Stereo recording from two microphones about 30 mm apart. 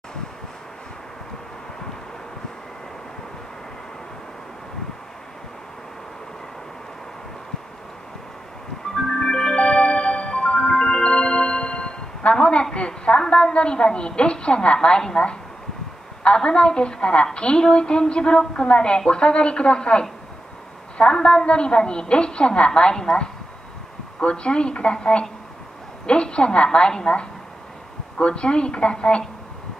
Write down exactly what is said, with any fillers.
まもなくさんばん乗り場に列車が参ります。危ないですから黄色い点字ブロックまでお下がりください。さんばん乗り場に列車が参ります。ご注意ください。列車が参ります。ご注意ください。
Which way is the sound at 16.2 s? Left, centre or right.
Left.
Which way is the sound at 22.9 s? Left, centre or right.
Left.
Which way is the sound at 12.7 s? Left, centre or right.
Left.